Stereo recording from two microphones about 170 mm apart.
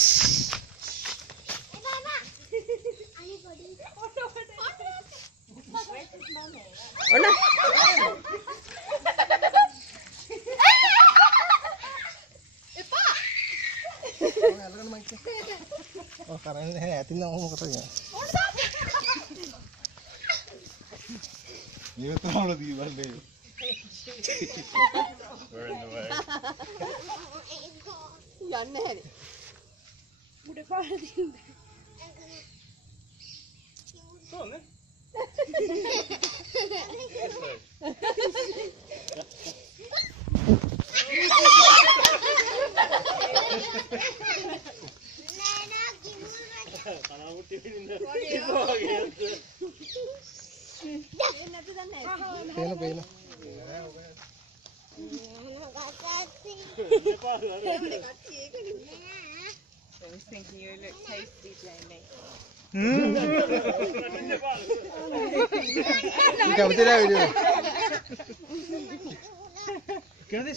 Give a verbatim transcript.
Oh, karena ini tinggal ngomong katanya. You throw it the one day. We're in the way. Yan na. Udah kau ada di. Tuh, ne? Karena udah ini. Pena, pena. I was thinking you look tasty, Jamie. Hmm.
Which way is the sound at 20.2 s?
70° right (ahead or behind).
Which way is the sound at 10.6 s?
65° right (ahead or behind).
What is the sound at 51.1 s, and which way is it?
Speech, 35° right (ahead or behind).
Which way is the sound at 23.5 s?
50° right (ahead or behind).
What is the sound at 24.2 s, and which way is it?
Speech, 45° right (ahead or behind).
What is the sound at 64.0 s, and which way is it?
Speech, 60° right (ahead or behind).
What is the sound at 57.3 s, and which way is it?
Speech, 60° right (ahead or behind).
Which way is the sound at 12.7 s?
55° right (ahead or behind).